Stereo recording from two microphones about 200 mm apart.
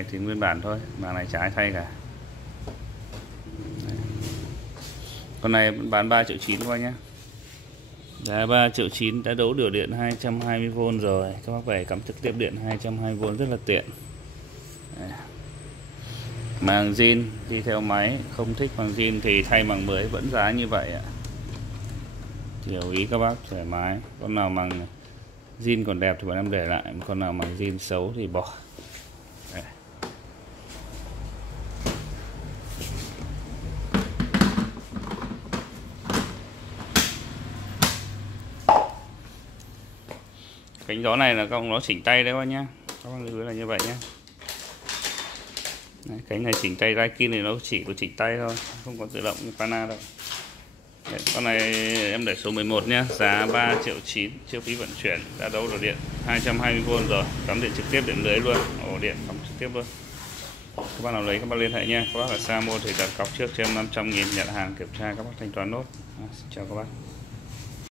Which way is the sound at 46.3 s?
10° right (ahead or behind).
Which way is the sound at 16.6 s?
20° right (ahead or behind).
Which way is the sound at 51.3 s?
Centre (ahead or behind).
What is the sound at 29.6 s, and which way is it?
Speech, 10° right (ahead or behind).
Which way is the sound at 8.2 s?
30° right (ahead or behind).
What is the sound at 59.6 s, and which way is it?
Speech, 5° right (ahead or behind).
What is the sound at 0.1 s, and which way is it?
Speech, 15° right (ahead or behind).